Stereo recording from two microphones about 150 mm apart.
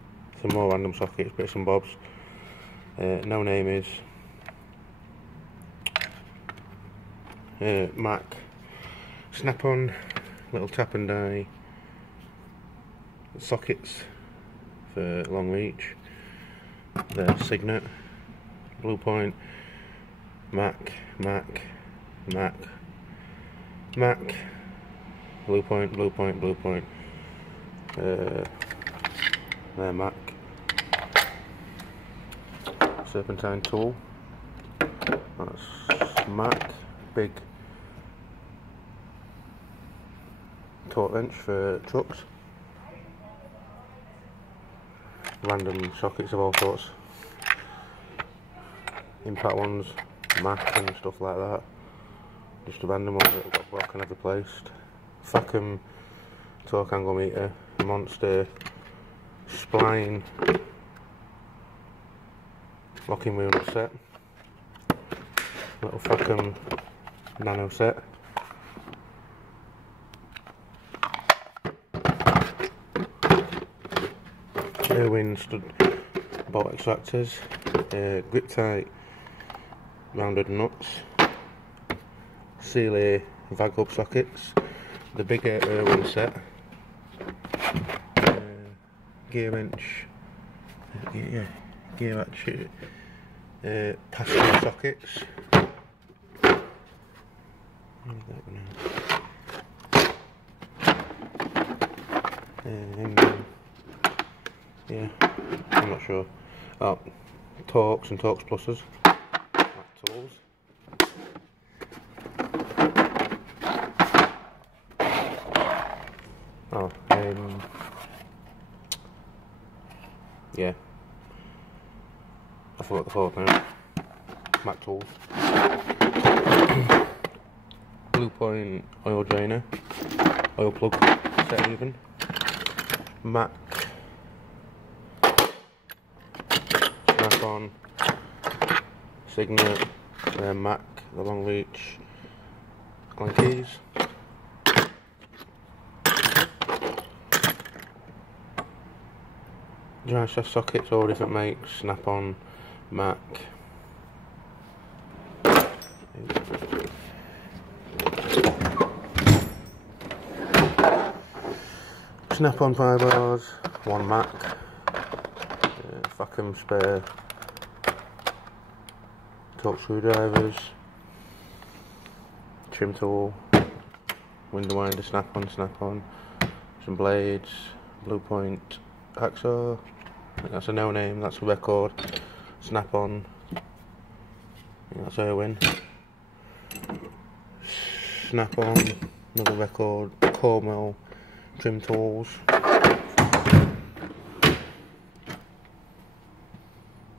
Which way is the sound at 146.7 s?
20° left (ahead or behind).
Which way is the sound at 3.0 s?
10° left (ahead or behind).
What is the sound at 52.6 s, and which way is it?
Speech, 10° left (ahead or behind).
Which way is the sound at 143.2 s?
10° left (ahead or behind).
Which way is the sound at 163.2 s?
15° left (ahead or behind).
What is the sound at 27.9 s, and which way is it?
Speech, 15° left (ahead or behind).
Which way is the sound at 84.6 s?
20° left (ahead or behind).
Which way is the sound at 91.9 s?
15° left (ahead or behind).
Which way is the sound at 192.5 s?
20° left (ahead or behind).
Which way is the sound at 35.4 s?
10° left (ahead or behind).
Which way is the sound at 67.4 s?
20° left (ahead or behind).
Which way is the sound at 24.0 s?
10° left (ahead or behind).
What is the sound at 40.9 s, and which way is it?
Speech, 20° left (ahead or behind).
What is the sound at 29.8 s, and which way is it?
Speech, 15° left (ahead or behind).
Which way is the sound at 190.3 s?
25° left (ahead or behind).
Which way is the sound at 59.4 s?
20° left (ahead or behind).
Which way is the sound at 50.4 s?
Centre (ahead or behind).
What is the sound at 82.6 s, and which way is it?
Speech, 15° left (ahead or behind).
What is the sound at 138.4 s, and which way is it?
Keys jangling, 5° left (ahead or behind).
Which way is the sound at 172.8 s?
10° left (ahead or behind).